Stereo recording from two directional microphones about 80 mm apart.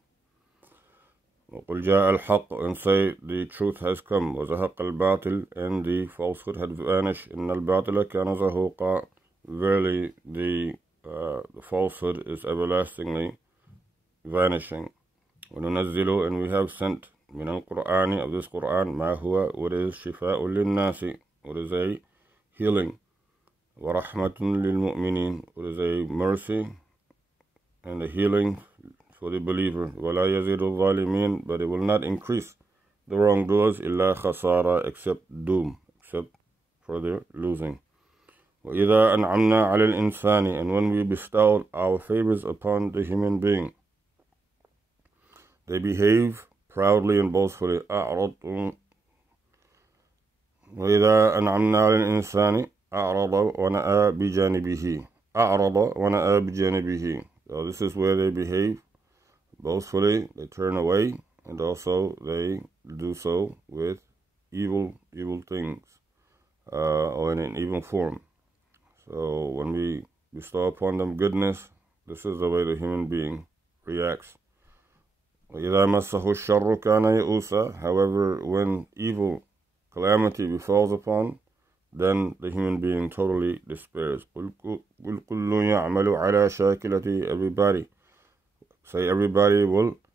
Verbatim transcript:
وَقُلْ جَاءَ الْحَقُّ, and say the truth has come, وَزَهَقَ الْبَاطِلُ, and the falsehood had vanished, إِنَّ الْبَاطِلَ كَانَ زَهُوقًا, verily the, uh, the falsehood is everlastingly vanishing. وَنُنَزِّلُ, and we have sent مِنَ الْقُرْآنِ, of this Qur'an, مَا هُوَ, what is شِفَاءٌ لِلنَّاسِ, what is a healing, وَرَحْمَةٌ لِلْمُؤْمِنِينَ, what is a mercy and a healing for the believer. وَلَا يَزِيدُ الظَّالِمِينَ, but it will not increase the wrongdoers, إِلَّا خَسَارًا, except doom, except further losing. وَإِذَا أَنْعَمْنَا عَلَى الْإِنسَانِ, and when we bestowed our favors upon the human being, they behave proudly and boastfully. أَعْرَضْتُمْ وَإِذَا أَنْعَمْنَا عَلَى الْإِنسَانِ أَعْرَضَ وَنَأَى بِجَانِبِهِ أَعْرَضَ وَنَأَى بِجَانِبِهِ. So this is where they behave boastfully, they turn away, and also they do so with evil, evil things, uh, or in an evil form. So when we bestow upon them goodness, this is the way the human being reacts. وَإِذَا مَسَّهُ الشَّرُّ كَانَ يَئُوسًا. However, when evil calamity befalls upon, then the human being totally despairs. قُلْ كُلٌّ يَعْمَلُ عَلَى شَاكِلَتِهِ. Everybody, say everybody will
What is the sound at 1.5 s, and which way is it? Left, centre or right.
Speech, right.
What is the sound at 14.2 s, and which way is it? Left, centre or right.
Speech, right.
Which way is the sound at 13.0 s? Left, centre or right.
Centre.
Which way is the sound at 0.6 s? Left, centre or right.
Right.